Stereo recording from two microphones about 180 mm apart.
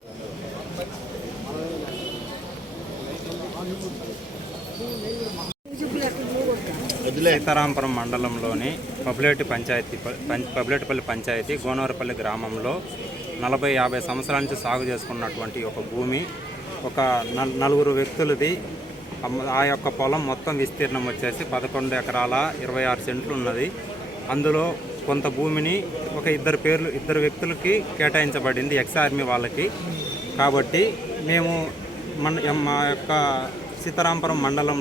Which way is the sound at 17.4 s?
20° left (ahead or behind).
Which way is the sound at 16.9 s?
15° left (ahead or behind).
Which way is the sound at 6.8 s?
50° right (ahead or behind).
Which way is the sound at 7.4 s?
Centre (ahead or behind).